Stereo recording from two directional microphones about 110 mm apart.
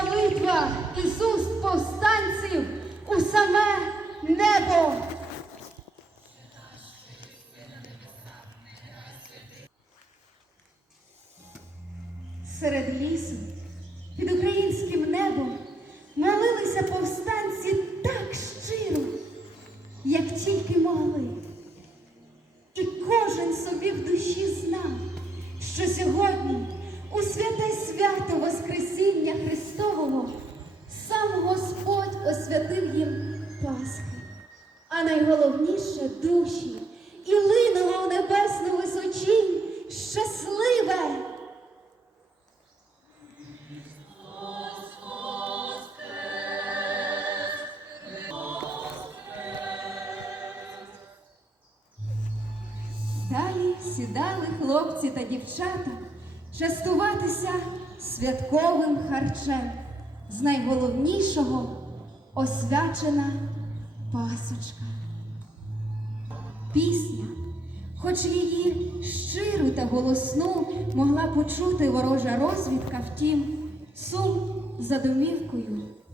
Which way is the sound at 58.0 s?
20° right (ahead or behind).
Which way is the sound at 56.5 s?
20° right (ahead or behind).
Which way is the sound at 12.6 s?
25° right (ahead or behind).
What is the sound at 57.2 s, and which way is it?
Music, 20° right (ahead or behind).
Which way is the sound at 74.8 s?
20° right (ahead or behind).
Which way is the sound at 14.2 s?
20° right (ahead or behind).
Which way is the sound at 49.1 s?
15° right (ahead or behind).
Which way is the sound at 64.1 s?
10° right (ahead or behind).